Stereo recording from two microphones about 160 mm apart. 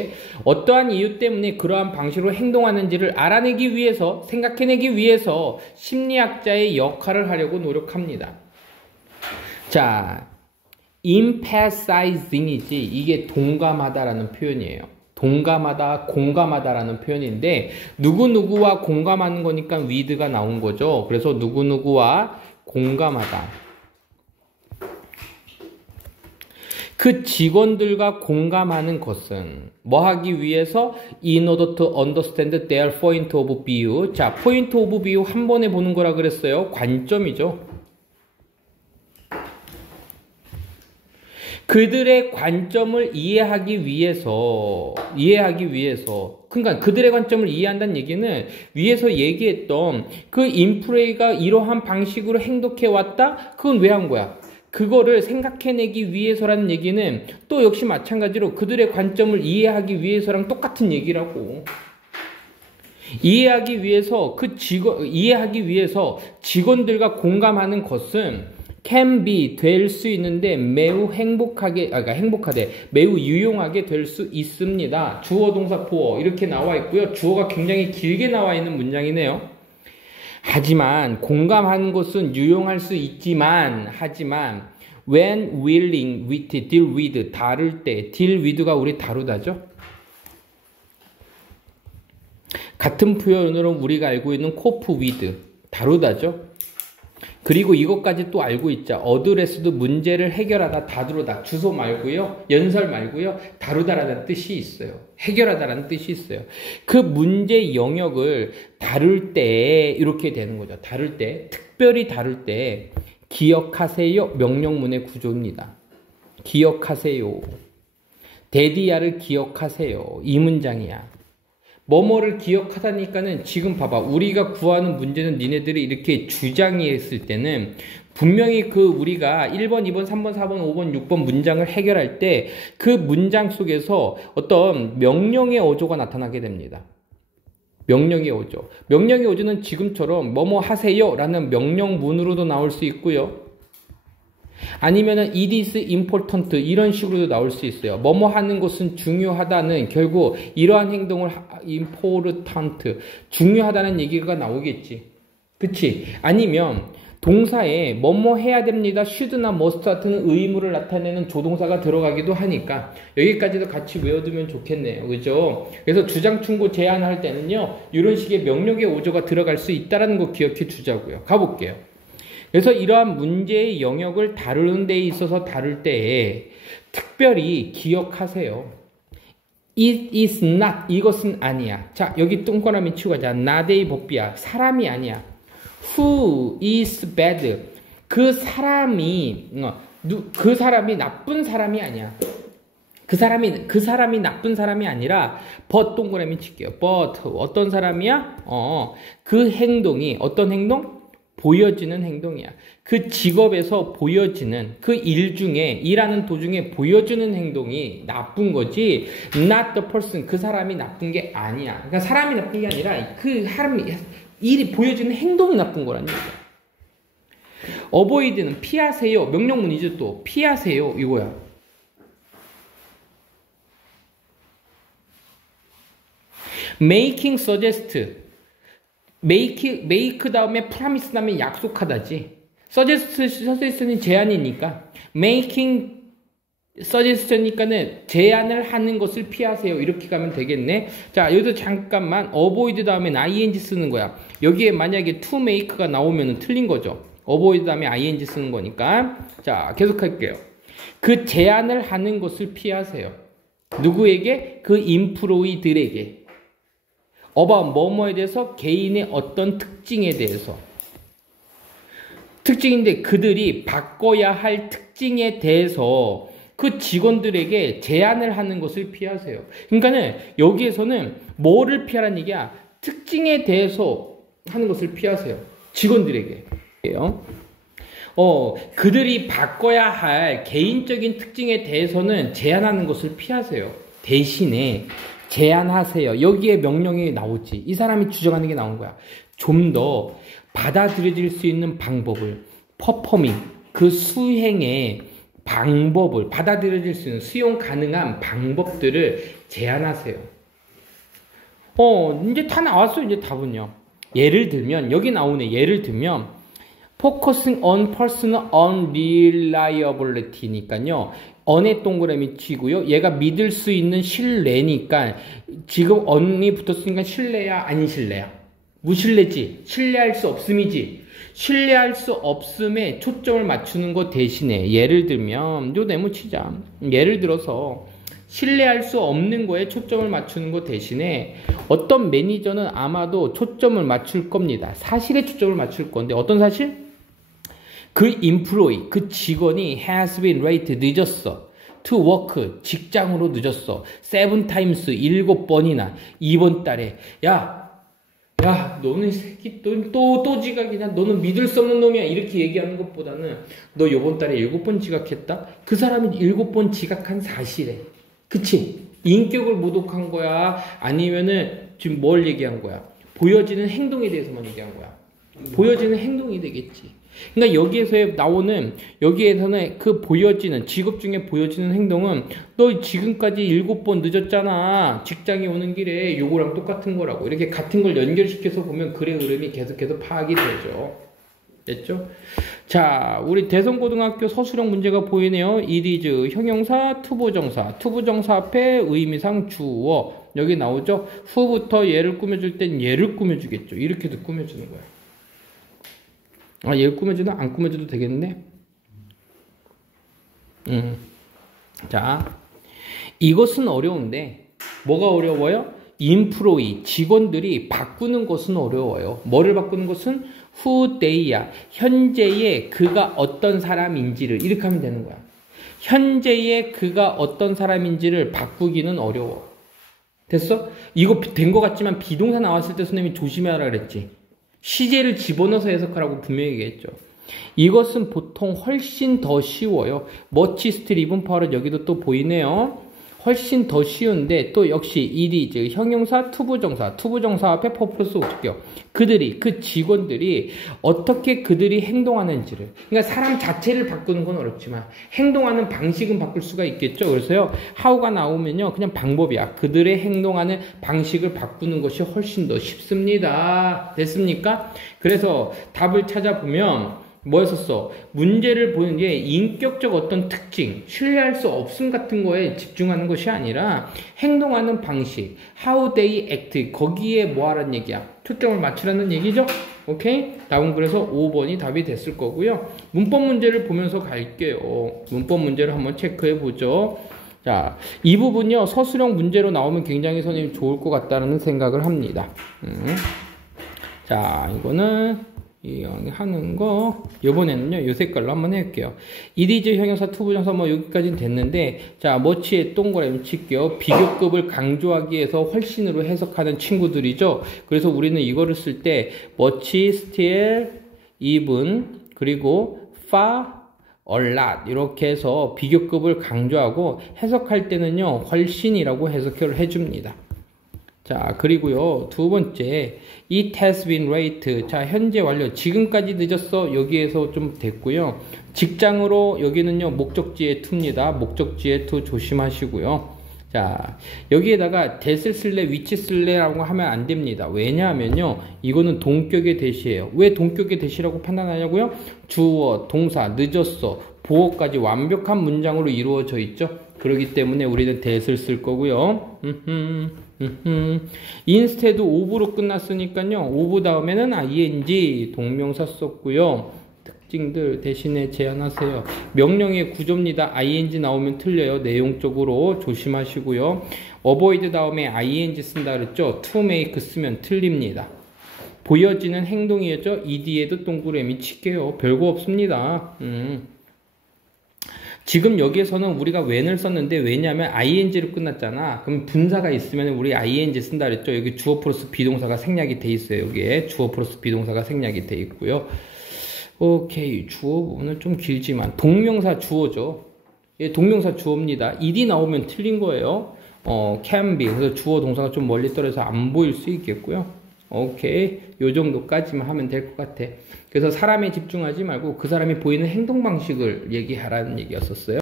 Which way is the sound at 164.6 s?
65° right (ahead or behind).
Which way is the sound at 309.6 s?
40° right (ahead or behind).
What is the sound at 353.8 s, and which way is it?
Speech, 50° right (ahead or behind).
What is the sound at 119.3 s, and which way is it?
Speech, 30° right (ahead or behind).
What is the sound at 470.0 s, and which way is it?
A man's voice, 50° right (ahead or behind).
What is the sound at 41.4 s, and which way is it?
Speech, 35° right (ahead or behind).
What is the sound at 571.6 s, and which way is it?
Speech, 40° right (ahead or behind).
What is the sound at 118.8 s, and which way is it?
Speech, 35° right (ahead or behind).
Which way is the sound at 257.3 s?
40° right (ahead or behind).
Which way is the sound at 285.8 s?
30° right (ahead or behind).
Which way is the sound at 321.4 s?
45° right (ahead or behind).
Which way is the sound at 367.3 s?
40° right (ahead or behind).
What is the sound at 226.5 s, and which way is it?
Speech, 45° right (ahead or behind).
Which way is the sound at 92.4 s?
45° right (ahead or behind).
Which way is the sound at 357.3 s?
55° right (ahead or behind).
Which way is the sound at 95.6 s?
40° right (ahead or behind).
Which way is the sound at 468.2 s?
65° right (ahead or behind).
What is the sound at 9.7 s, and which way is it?
Speech, 45° right (ahead or behind).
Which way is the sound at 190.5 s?
40° right (ahead or behind).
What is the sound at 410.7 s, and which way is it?
Speech, 35° right (ahead or behind).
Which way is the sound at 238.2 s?
40° right (ahead or behind).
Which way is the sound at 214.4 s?
50° right (ahead or behind).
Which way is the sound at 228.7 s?
40° right (ahead or behind).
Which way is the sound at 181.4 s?
40° right (ahead or behind).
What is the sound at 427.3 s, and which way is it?
Speech, 30° right (ahead or behind).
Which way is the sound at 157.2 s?
30° right (ahead or behind).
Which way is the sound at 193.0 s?
45° right (ahead or behind).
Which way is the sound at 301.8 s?
45° right (ahead or behind).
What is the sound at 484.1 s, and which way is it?
A man's voice, 45° right (ahead or behind).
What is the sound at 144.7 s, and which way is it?
A man's voice, 45° right (ahead or behind).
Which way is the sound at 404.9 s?
55° right (ahead or behind).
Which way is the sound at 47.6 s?
40° right (ahead or behind).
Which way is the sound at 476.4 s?
50° right (ahead or behind).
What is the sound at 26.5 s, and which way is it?
Speech, 40° right (ahead or behind).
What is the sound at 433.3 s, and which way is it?
Speech, 30° right (ahead or behind).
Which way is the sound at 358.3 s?
55° right (ahead or behind).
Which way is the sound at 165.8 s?
40° right (ahead or behind).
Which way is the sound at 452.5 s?
50° right (ahead or behind).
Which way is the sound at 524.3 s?
40° right (ahead or behind).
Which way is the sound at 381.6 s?
55° right (ahead or behind).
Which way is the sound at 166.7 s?
45° right (ahead or behind).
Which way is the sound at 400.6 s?
40° right (ahead or behind).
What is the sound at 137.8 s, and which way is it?
Speech, 40° right (ahead or behind).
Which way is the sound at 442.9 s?
50° right (ahead or behind).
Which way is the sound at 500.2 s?
40° right (ahead or behind).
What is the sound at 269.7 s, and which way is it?
Speech, 40° right (ahead or behind).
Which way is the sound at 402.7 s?
40° right (ahead or behind).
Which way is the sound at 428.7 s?
30° right (ahead or behind).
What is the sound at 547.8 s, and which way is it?
Speech, 35° right (ahead or behind).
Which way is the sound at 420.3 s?
40° right (ahead or behind).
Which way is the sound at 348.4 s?
45° right (ahead or behind).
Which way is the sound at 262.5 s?
40° right (ahead or behind).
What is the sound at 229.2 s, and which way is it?
Speech, 45° right (ahead or behind).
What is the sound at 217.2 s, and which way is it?
Speech, 45° right (ahead or behind).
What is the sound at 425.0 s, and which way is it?
Speech, 55° right (ahead or behind).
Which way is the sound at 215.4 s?
30° right (ahead or behind).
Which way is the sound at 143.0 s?
40° right (ahead or behind).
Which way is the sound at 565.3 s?
45° right (ahead or behind).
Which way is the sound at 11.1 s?
40° right (ahead or behind).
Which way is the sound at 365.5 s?
55° right (ahead or behind).